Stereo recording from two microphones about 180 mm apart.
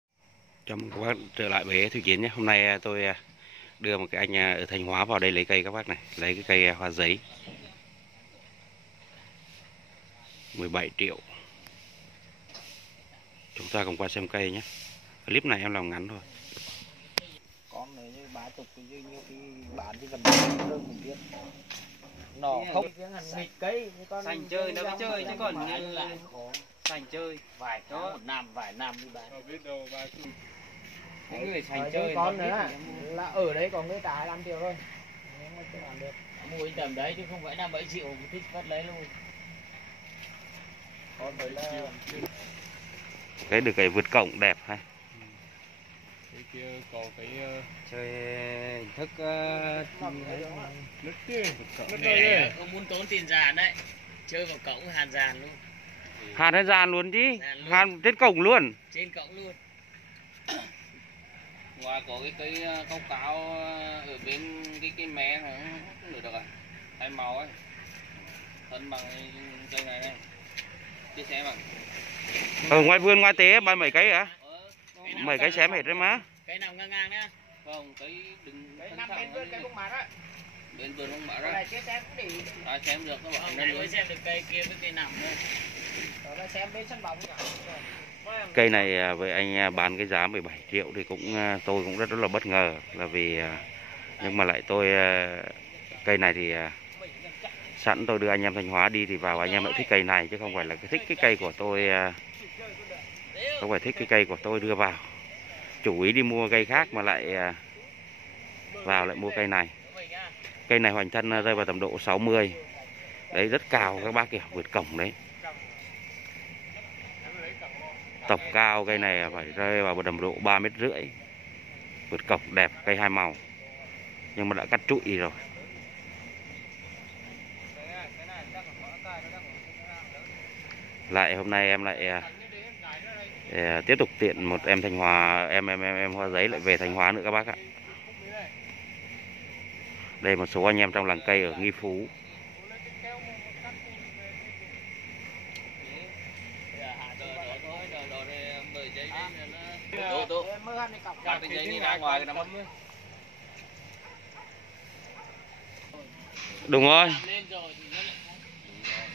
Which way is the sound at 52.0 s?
85° left.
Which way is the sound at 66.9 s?
30° right (ahead or behind).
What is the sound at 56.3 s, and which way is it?
Speech, 25° left (ahead or behind).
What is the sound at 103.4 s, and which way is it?
Speech, 5° left (ahead or behind).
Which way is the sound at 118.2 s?
15° left (ahead or behind).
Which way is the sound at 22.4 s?
30° right (ahead or behind).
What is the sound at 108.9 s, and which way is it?
Speech, 10° left (ahead or behind).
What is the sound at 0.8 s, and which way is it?
Speech, 10° left (ahead or behind).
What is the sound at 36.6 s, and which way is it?
Speech, 30° right (ahead or behind).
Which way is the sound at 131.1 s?
5° left (ahead or behind).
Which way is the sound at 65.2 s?
25° right (ahead or behind).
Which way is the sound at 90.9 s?
10° left (ahead or behind).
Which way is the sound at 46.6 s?
30° right (ahead or behind).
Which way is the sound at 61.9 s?
30° right (ahead or behind).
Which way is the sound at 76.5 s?
85° left.